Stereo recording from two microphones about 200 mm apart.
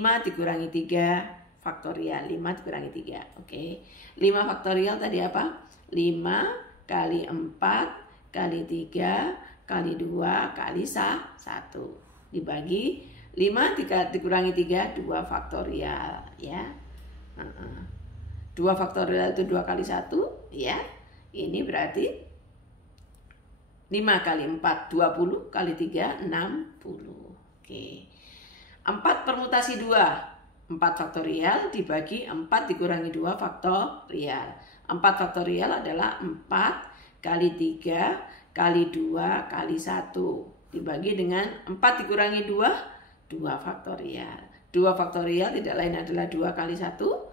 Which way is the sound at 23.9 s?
40° left (ahead or behind).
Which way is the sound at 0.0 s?
40° left (ahead or behind).